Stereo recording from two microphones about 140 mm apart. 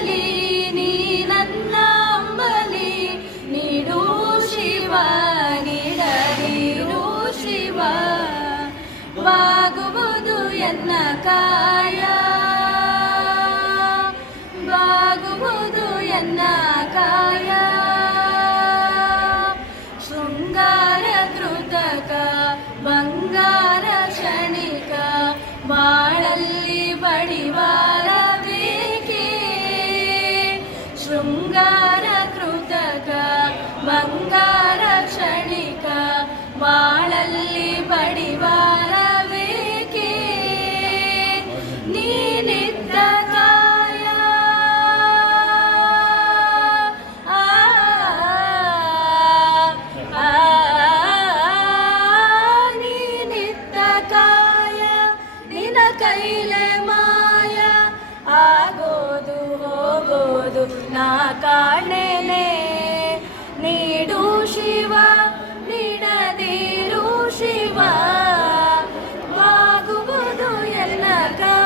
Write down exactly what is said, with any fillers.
ಬಾಗುವುದು ಎನ್ನ ಕಾಯ ಬಾಗುವುದು ಎನ್ನ ಕಾಯ ಶೃಂಗಾರ ಕೃತಕ ಬಂಗಾರ ಕ್ಷಣಿಕ ಬಾಳಲ್ಲಿ ಬಡಿವಾರ ಬೇಕೆ ಶೃಂಗಾರ ಕೃತಕ ಬಂಗಾರ ಕ್ಷಣಿಕ ಬಾಳಲ್ಲಿ ಬಡಿವಾರ ಕೈಲೆ ಮಾಯ ಆಗೋದು ಹೋಗೋದು ನಾ ಕಾಣೆನೆ ನೀಡು ಶಿವ ನೀಡದಿರು ಶಿವ ಬಾಗುವುದು ಎಲ್ಲ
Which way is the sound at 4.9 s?
30° right (ahead or behind).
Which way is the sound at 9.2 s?
30° right (ahead or behind).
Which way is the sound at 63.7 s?
10° right (ahead or behind).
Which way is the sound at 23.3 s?
30° right (ahead or behind).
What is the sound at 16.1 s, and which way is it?
Female singing, 30° right (ahead or behind).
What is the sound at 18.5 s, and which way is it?
Music, 30° right (ahead or behind).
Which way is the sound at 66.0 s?
15° right (ahead or behind).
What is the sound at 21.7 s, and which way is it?
Mantra, 25° right (ahead or behind).